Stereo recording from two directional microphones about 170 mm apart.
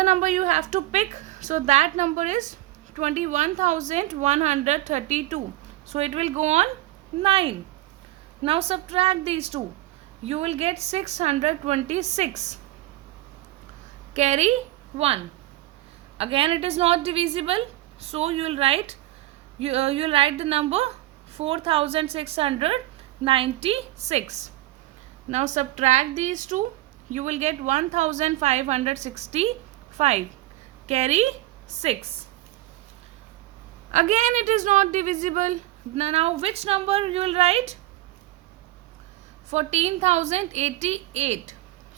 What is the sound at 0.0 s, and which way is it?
A woman's voice, 45° right (ahead or behind).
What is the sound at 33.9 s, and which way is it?
A woman's voice, 45° right (ahead or behind).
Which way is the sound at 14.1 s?
45° right (ahead or behind).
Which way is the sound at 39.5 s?
40° right (ahead or behind).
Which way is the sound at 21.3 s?
35° right (ahead or behind).